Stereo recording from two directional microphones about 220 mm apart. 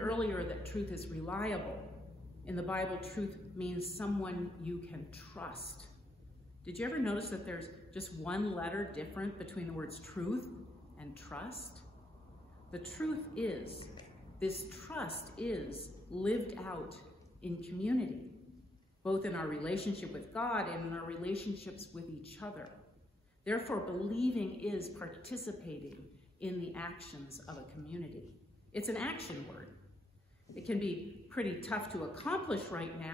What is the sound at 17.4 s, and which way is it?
Speech, 5° left (ahead or behind).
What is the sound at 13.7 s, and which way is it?
Speech, 25° left (ahead or behind).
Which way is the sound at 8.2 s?
5° left (ahead or behind).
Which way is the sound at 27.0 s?
25° left (ahead or behind).